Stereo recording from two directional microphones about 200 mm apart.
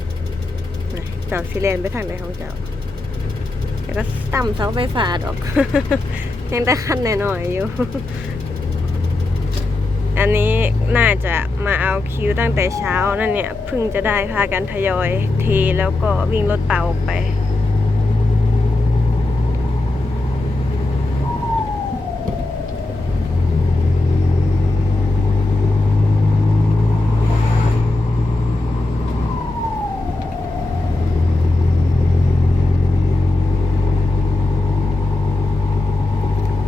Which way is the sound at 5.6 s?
10° right (ahead or behind).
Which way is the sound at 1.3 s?
10° right (ahead or behind).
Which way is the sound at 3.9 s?
10° right (ahead or behind).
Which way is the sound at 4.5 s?
25° right (ahead or behind).